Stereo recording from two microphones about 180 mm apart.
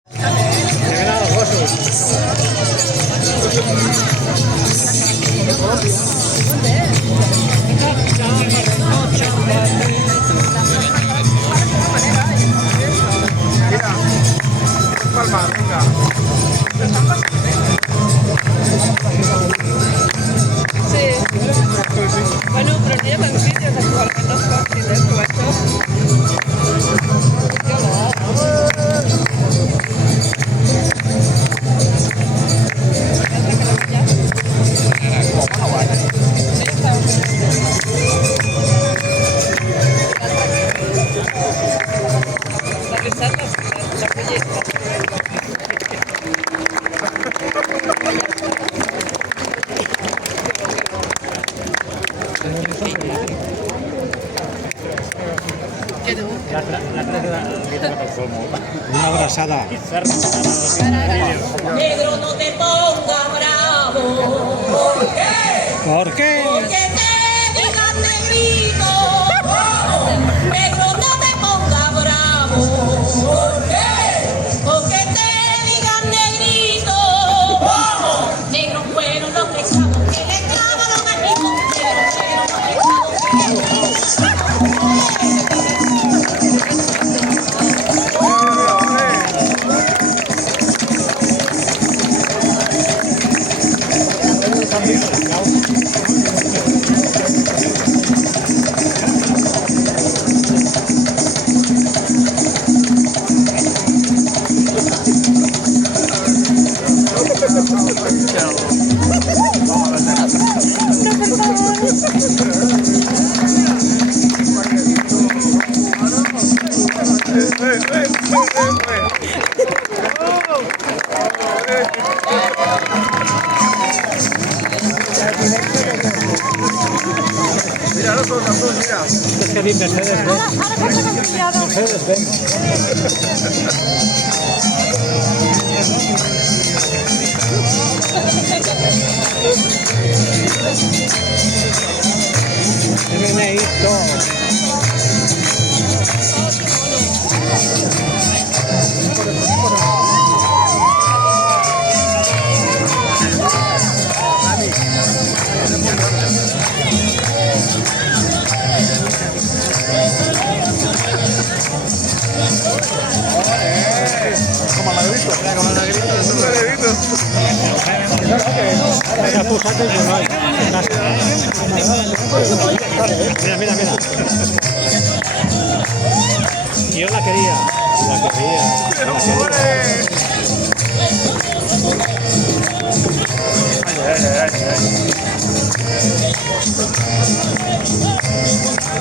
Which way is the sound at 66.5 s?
30° left (ahead or behind).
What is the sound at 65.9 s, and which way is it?
Speech, 60° left (ahead or behind).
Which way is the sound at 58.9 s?
40° left (ahead or behind).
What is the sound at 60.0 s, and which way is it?
Speech, 40° left (ahead or behind).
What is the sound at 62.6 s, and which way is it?
Music, 30° left (ahead or behind).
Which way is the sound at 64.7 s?
30° left (ahead or behind).